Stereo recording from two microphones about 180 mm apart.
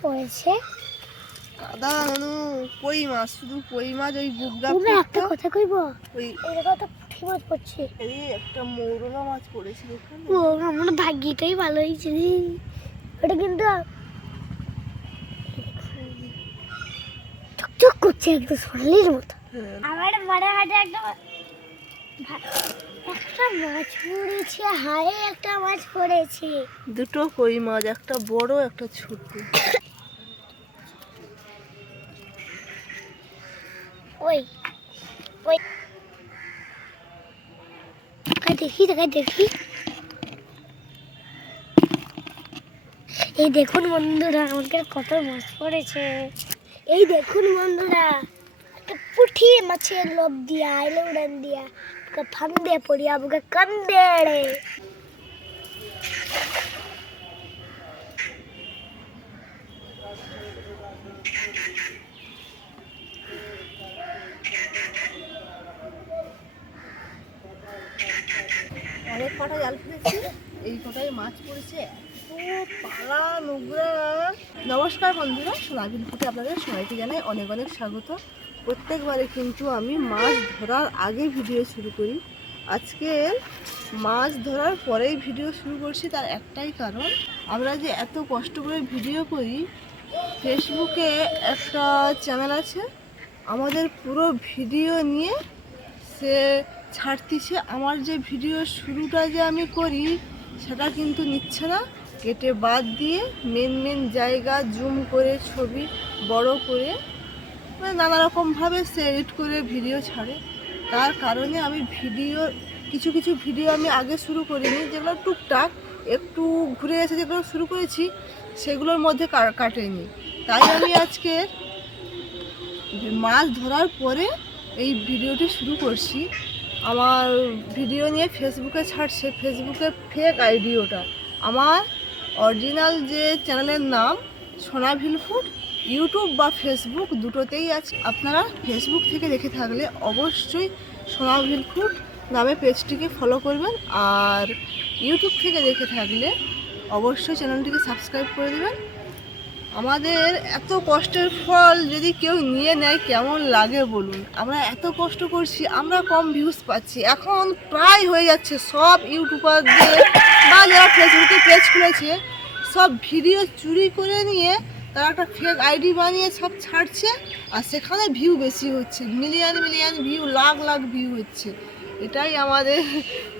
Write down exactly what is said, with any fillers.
পড়েছে কাদা নানু কই মাছ শুধু কই মাছ ওই বুগড়া পুরো একটা কথা কইব ওই এরকম তো পুঁটি মাছ পড়ছে এই একটা মৌরলা মাছ পড়েছে এখানে ও আমার ভাগ্যটাই ভালো হইছে রে ওটা কিন্তু চকচক করছে একদম সোনালির মতো আমার বড় হাতে একদম একটা মাছ পড়েছে হায়ে একটা মাছ পড়েছে দুটো কই মাছ একটা বড় একটা ছোট ওই ওই কাই দেখি কাই দেখি এই দেখুন বন্ধুরা আমাদের কত মাছ পড়েছে এই দেখুন বন্ধুরা একটা পুঁটি মাছের লোভ দিয়া আইলে উড়ান দিয়া का फंदे पड़िया बुके कंदेड़े অনেক কটা জাল ফেলেছি এই কটাই মাছ পড়েছে এত পালা নোংরা নমস্কার বন্ধুরা সোনাবিল থেকে আপনাদের সবাইকে জানাই অনেক অনেক স্বাগত প্রত্যেকবারে কিন্তু আমি মাছ ধরার আগে ভিডিও শুরু করি আজকে মাছ ধরার পরেই ভিডিও শুরু করছি তার একটাই কারণ আমরা যে এত কষ্ট করে ভিডিও করি ফেসবুকে একটা চ্যানেল আছে আমাদের পুরো ভিডিও নিয়ে সে ছাড়তিছে আমার যে ভিডিও শুরুটা যে আমি করি সেটা কিন্তু নিচ্ছে না কেটে বাদ দিয়ে মেন মেন জায়গা জুম করে ছবি বড় করে মানে নানা রকমভাবে সে এডিট করে ভিডিও ছাড়ে তার কারণে আমি ভিডিও কিছু কিছু ভিডিও আমি আগে শুরু করিনি যেগুলো টুকটাক একটু ঘুরে এসে যেগুলো শুরু করেছি সেগুলোর মধ্যে কাটেনি তাই আমি আজকে মাছ ধরার পরে এই ভিডিওটি শুরু করছি আমার ভিডিও নিয়ে ফেসবুকে ছাড়ছে ফেসবুকে ফেক আইডি ওটা আমার অরিজিনাল যে চ্যানেলের নাম সোনাভিল ফুড ইউটিউব বা ফেসবুক দুটোতেই আছে আপনারা ফেসবুক থেকে দেখে থাকলে অবশ্যই সোনাভিল ফুড নামে পেজটিকে ফলো করবেন আর ইউটিউব থেকে দেখে থাকলে অবশ্যই চ্যানেলটিকে সাবস্ক্রাইব করে দেবেন আমাদের এত কষ্টের ফল যদি কেউ নিয়ে নেয় কেমন লাগে বলুন আমরা এত কষ্ট করছি আমরা কম ভিউজ পাচ্ছি এখন প্রায় হয়ে যাচ্ছে সব ইউটিউবারদের বা যারা ফেসবুকে পেজ খুলেছে সব ভিডিও চুরি করে নিয়ে তারা একটা ফেক আইডি বানিয়ে সব ছাড়ছে আর সেখানে ভিউ বেশি হচ্ছে million million view lakh lakh view হচ্ছে এটাই আমাদের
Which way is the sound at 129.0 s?
40° left (ahead or behind).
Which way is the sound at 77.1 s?
20° left (ahead or behind).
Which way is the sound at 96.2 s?
45° left (ahead or behind).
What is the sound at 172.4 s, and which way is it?
Speech, 20° left (ahead or behind).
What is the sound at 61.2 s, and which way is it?
Music, 20° left (ahead or behind).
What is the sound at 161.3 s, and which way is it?
Speech, 45° left (ahead or behind).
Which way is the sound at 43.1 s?
20° left (ahead or behind).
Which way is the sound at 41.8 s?
15° left (ahead or behind).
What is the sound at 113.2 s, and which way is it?
Speech, 15° left (ahead or behind).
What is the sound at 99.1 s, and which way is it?
Speech, 15° left (ahead or behind).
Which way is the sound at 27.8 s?
5° left (ahead or behind).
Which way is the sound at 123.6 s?
20° left (ahead or behind).